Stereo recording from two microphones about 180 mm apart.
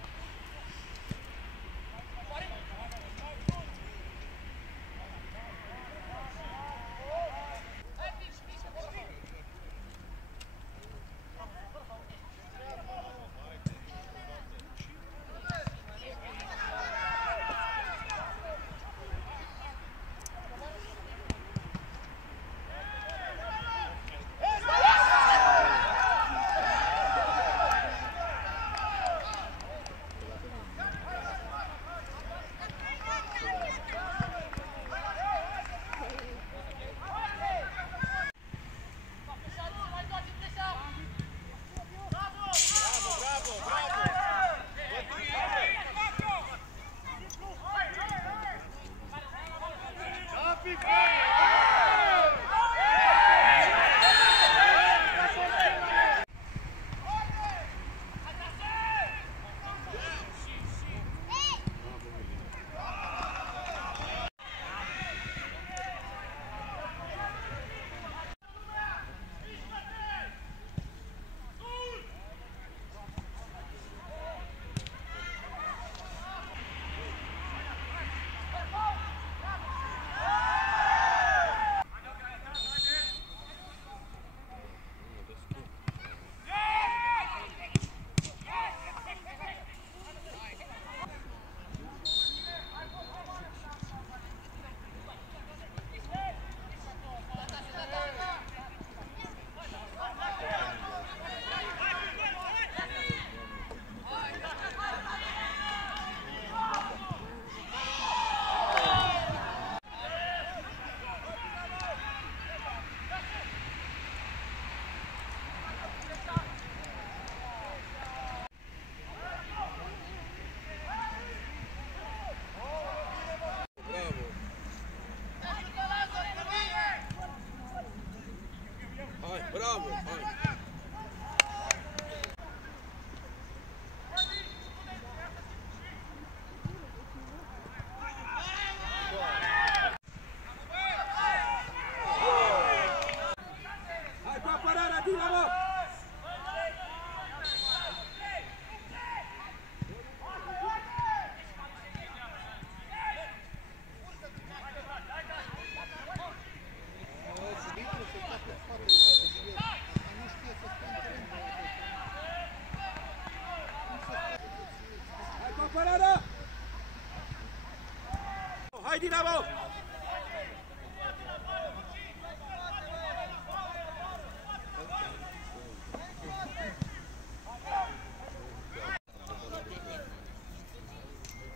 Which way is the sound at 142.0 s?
50° right (ahead or behind).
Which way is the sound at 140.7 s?
85° right.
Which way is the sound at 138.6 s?
55° right (ahead or behind).